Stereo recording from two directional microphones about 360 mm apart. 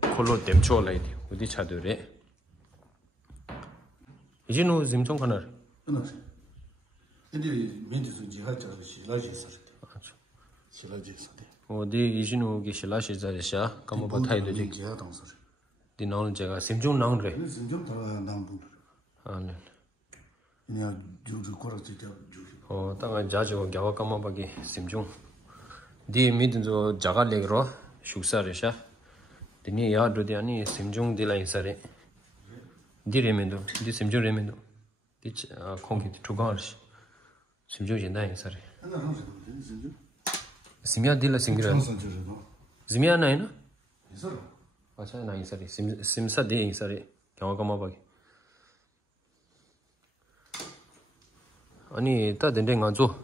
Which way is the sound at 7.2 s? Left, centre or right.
Centre.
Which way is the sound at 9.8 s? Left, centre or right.
Centre.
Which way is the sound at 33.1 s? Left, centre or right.
Centre.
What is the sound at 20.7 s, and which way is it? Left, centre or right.
Speech, centre.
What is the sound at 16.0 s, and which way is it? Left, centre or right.
Speech, centre.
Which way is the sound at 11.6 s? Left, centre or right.
Centre.